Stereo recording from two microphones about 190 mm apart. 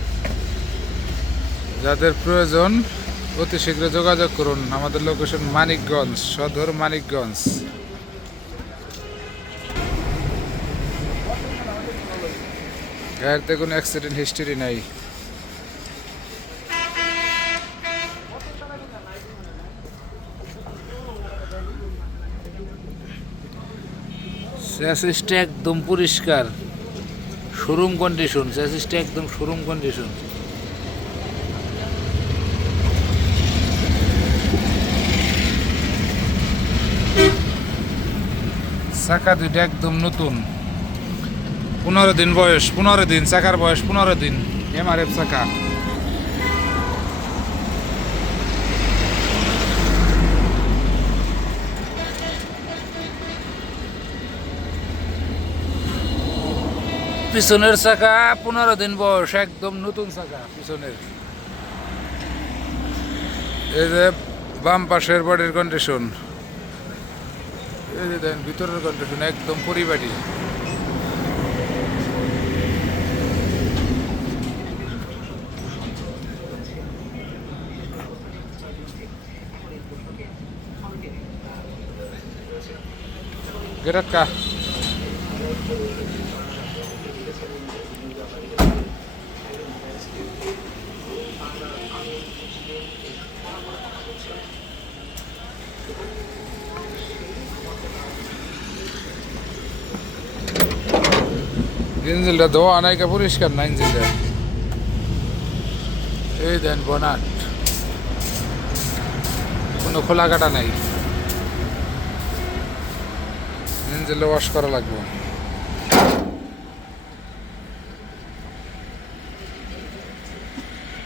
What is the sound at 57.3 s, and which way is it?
Speech, centre (ahead or behind).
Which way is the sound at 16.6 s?
45° right (ahead or behind).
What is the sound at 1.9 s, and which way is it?
Speech, 10° left (ahead or behind).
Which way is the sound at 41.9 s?
5° left (ahead or behind).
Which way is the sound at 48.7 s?
50° right (ahead or behind).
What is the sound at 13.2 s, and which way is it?
Speech, 5° left (ahead or behind).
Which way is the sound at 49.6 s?
20° right (ahead or behind).